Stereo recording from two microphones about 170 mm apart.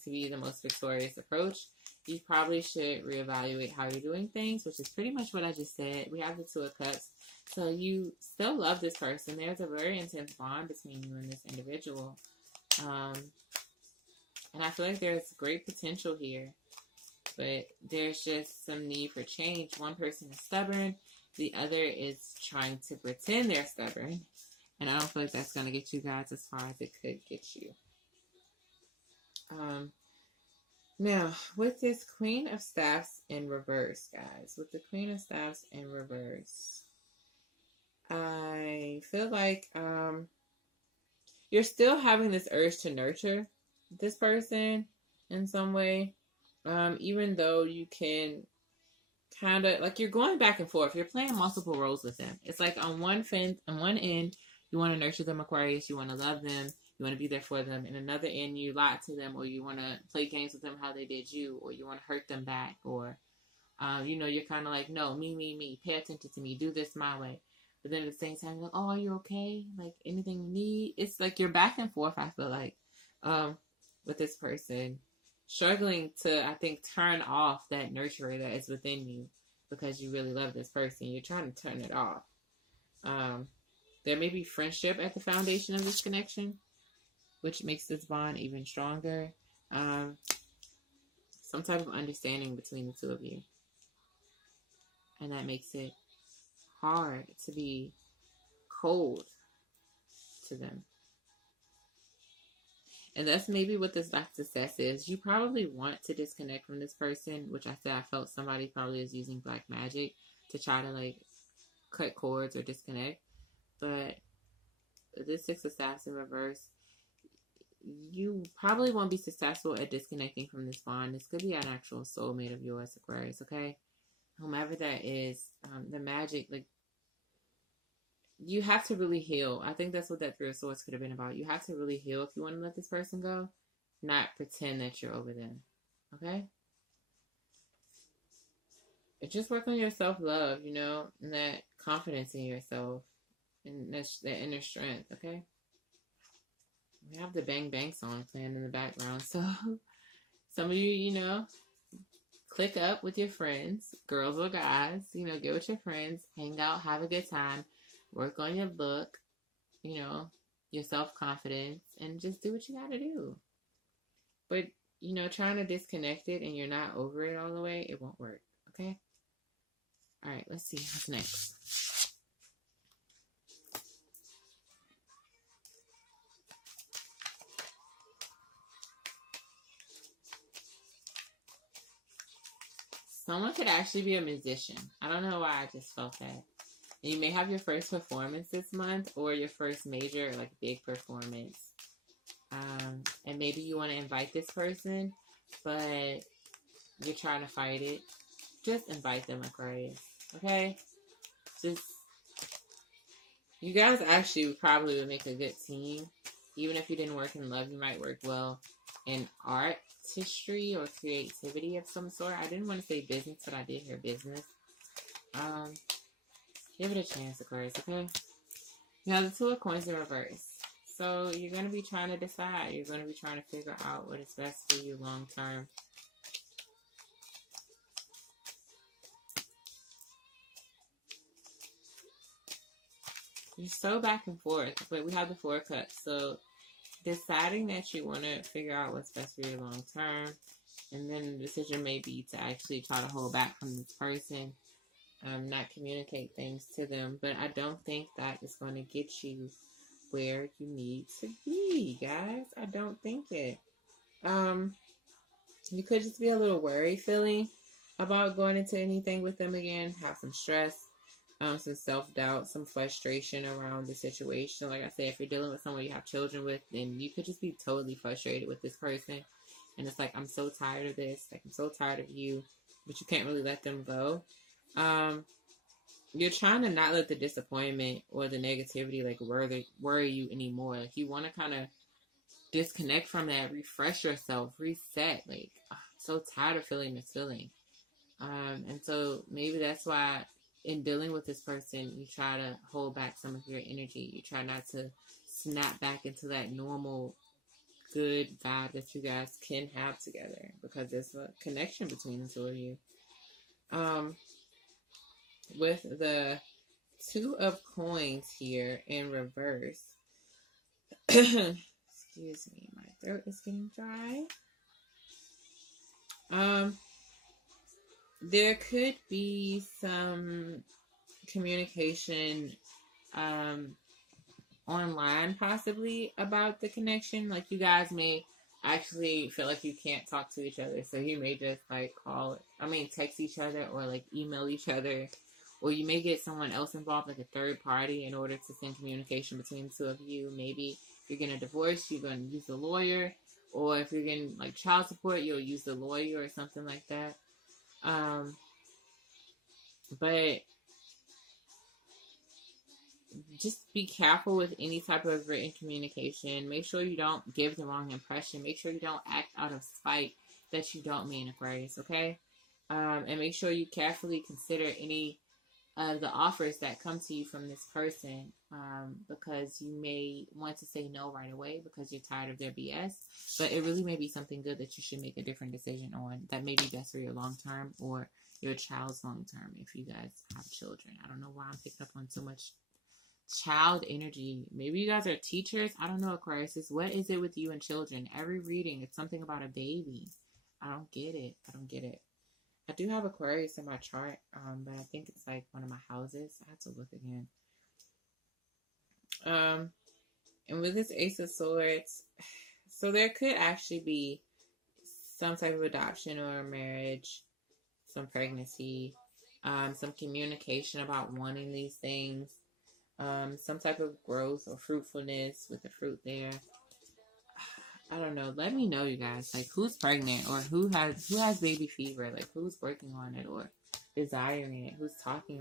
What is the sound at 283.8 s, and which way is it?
Speech, 25° right (ahead or behind).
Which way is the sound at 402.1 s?
35° right (ahead or behind).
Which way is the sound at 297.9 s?
30° right (ahead or behind).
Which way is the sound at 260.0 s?
35° right (ahead or behind).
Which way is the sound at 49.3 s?
35° right (ahead or behind).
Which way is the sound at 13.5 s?
55° right (ahead or behind).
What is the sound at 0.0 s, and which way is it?
Speech, 30° right (ahead or behind).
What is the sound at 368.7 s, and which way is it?
Speech, 25° right (ahead or behind).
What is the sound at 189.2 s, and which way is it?
Speech, 30° right (ahead or behind).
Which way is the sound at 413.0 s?
35° right (ahead or behind).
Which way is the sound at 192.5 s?
25° right (ahead or behind).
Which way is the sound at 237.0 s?
30° right (ahead or behind).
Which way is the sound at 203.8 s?
40° right (ahead or behind).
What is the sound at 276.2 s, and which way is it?
Speech, 35° right (ahead or behind).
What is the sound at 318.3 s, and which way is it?
Speech, 40° right (ahead or behind).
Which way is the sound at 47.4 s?
40° right (ahead or behind).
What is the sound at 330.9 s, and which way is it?
Speech, 25° right (ahead or behind).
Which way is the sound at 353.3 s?
30° right (ahead or behind).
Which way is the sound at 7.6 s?
30° right (ahead or behind).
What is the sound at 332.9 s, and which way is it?
A woman's voice, 25° right (ahead or behind).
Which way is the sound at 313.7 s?
35° right (ahead or behind).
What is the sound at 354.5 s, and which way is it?
Speech, 30° right (ahead or behind).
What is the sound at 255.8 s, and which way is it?
Speech, 40° right (ahead or behind).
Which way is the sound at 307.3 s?
30° right (ahead or behind).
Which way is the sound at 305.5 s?
35° right (ahead or behind).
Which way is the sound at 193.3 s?
30° right (ahead or behind).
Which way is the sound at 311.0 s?
35° right (ahead or behind).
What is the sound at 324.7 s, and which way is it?
Speech, 30° right (ahead or behind).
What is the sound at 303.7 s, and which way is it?
Speech, 30° right (ahead or behind).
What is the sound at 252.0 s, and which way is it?
Speech, 35° right (ahead or behind).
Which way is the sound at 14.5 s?
30° right (ahead or behind).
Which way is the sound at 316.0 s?
35° right (ahead or behind).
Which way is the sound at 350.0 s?
35° right (ahead or behind).